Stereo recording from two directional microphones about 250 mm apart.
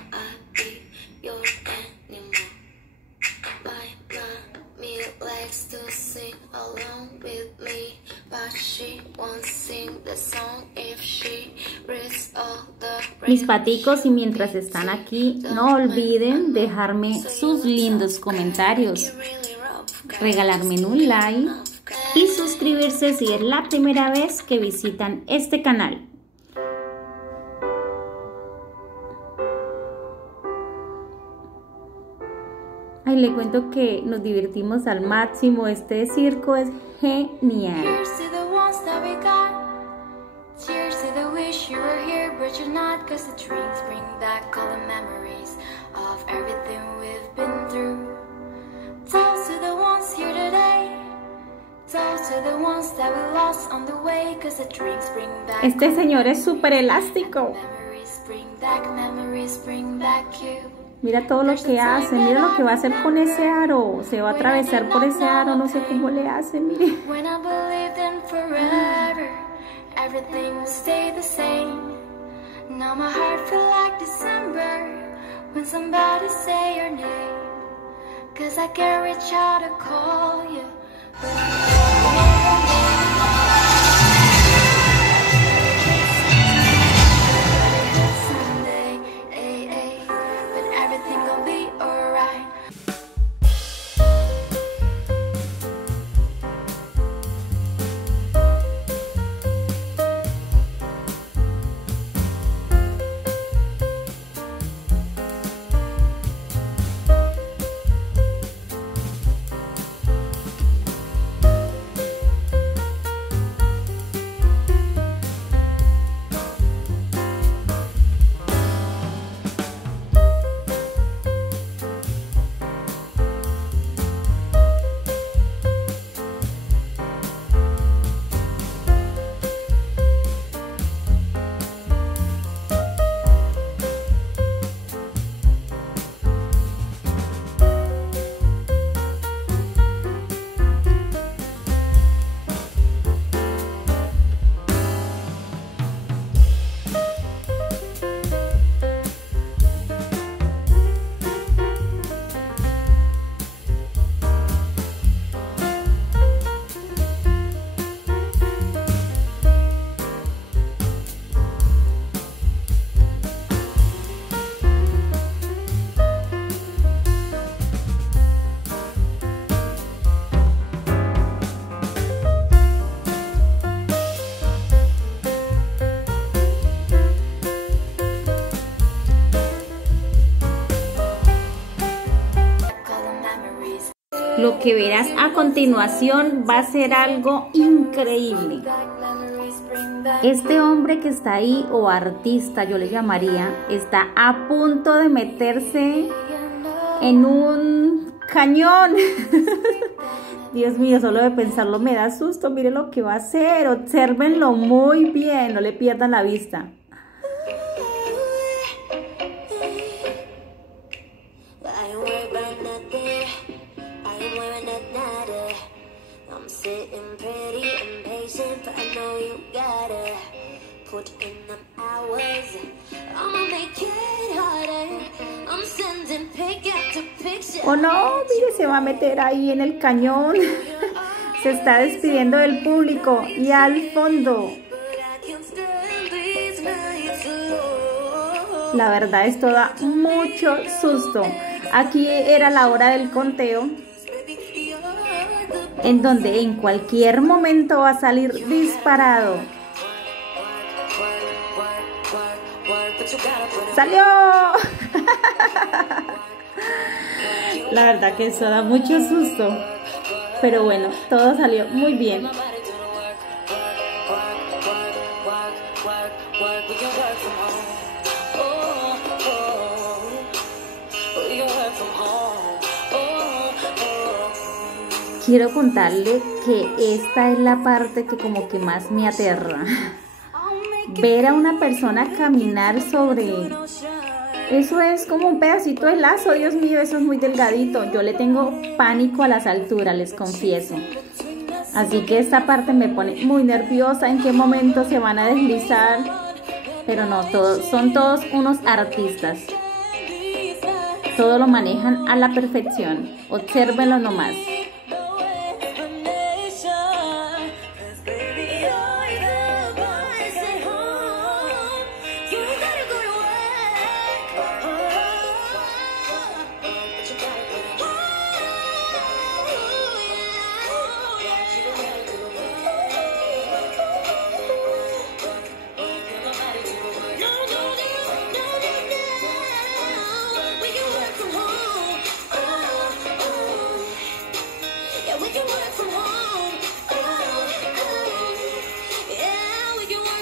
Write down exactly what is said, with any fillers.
I be your animal. My mommy likes to sing along with me, but she won't sing the song if she reads all the mis paticos, y mientras están aquí, no olviden dejarme sus lindos comentarios, regalarme un like y suscribirse si es la primera vez que visitan este canal. Ay, le cuento que nos divertimos al máximo, este circo es genial. Cheers to the wish you were here, but you're not, cause the drinks bring back all the memories of everything we've been through. Toast to the ones here today, toast to the ones that we lost on the way, cause the drinks bring back. Este señor es súper elástico. Memories bring back, memories bring back you. Mira todo lo que hace, mira lo que va a hacer con ese aro, se va a atravesar por ese aro, no sé cómo le hace, mire. Everything will stay the same. Now my heart feel like December when somebody say your name, cause I can't reach out to call you. Someday, ay, ay, but everything will be alright. Lo que verás a continuación va a ser algo increíble. Este hombre que está ahí, o artista yo le llamaría, está a punto de meterse en un cañón. Dios mío, solo de pensarlo me da susto. Miren lo que va a hacer, obsérvenlo muy bien, no le pierdan la vista. Put in them hours, I'ma make it harder. I'm sending pic after picture. Oh no, mire, se va a meter ahí en el cañón. Se está despidiendo del público y al fondo. La verdad, esto da mucho susto. Aquí era la hora del conteo, en donde en cualquier momento va a salir disparado. ¡Salió! La verdad que eso da mucho susto. Pero bueno, todo salió muy bien. Quiero contarle que esta es la parte que como que más me aterra. Ver a una persona caminar sobre... Eso es como un pedacito de lazo, Dios mío, eso es muy delgadito. Yo le tengo pánico a las alturas, les confieso. Así que esta parte me pone muy nerviosa. ¿En qué momento se van a deslizar? Pero no, todos, son todos unos artistas. Todo lo manejan a la perfección. Obsérvenlo nomás.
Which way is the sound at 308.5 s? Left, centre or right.
Right.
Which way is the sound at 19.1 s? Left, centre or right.
Right.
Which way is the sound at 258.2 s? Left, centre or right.
Centre.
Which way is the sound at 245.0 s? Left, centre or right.
Right.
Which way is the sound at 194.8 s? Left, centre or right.
Centre.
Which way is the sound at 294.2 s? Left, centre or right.
Right.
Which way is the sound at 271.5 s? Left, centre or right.
Right.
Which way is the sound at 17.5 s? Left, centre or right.
Right.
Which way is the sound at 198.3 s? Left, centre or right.
Centre.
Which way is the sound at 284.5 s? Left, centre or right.
Centre.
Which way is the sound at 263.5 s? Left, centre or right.
Right.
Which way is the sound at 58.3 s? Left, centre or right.
Right.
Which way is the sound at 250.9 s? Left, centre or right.
Right.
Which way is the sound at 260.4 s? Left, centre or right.
Centre.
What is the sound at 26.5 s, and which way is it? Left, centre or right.
Music, right.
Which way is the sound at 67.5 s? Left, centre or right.
Right.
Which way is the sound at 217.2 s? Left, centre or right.
Right.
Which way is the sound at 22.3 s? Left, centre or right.
Right.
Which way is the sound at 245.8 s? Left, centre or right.
Centre.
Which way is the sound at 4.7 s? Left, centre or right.
Right.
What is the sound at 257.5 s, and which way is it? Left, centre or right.
Speech, right.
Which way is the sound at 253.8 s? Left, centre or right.
Centre.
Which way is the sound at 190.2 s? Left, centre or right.
Centre.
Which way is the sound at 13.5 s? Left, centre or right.
Centre.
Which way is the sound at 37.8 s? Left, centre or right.
Right.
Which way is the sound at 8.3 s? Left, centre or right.
Right.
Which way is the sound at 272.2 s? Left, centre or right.
Right.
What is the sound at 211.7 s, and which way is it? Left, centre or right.
Music, right.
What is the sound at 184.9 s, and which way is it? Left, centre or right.
A woman's voice, centre.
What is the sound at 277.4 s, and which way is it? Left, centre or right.
A woman's voice, centre.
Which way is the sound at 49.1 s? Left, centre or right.
Right.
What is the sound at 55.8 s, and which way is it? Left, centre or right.
A woman's voice, centre.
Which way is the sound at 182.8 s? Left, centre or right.
Right.